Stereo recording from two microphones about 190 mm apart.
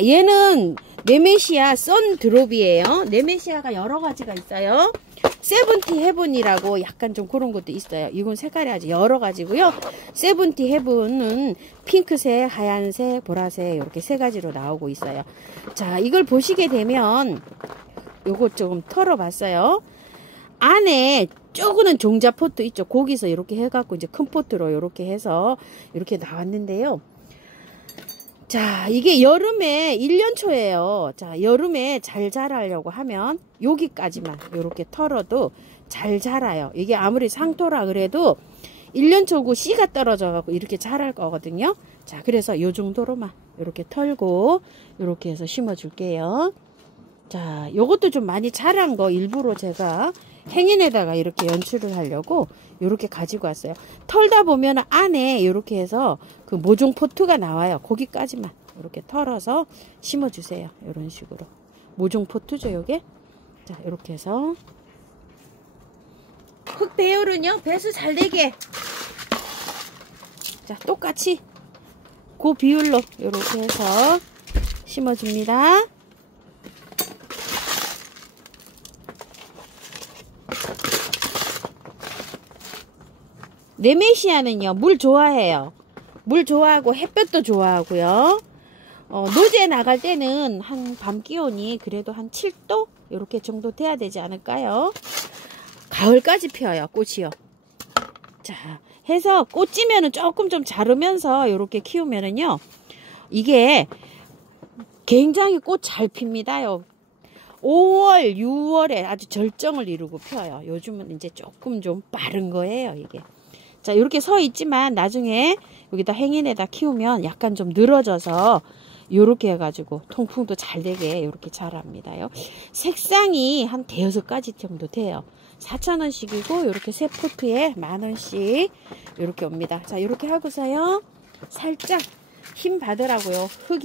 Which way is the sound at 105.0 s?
30° right (ahead or behind).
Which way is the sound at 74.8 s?
40° right (ahead or behind).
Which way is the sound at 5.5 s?
45° right (ahead or behind).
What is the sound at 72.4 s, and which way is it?
Speech, 35° right (ahead or behind).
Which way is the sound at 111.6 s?
30° right (ahead or behind).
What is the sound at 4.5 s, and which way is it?
Speech, 55° right (ahead or behind).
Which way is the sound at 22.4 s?
35° right (ahead or behind).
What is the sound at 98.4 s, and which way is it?
Speech, 40° right (ahead or behind).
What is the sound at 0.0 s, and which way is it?
Speech, 45° right (ahead or behind).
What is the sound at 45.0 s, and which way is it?
Speech, 30° right (ahead or behind).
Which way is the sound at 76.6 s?
15° right (ahead or behind).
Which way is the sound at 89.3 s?
45° right (ahead or behind).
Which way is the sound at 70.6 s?
45° right (ahead or behind).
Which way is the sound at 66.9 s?
55° right (ahead or behind).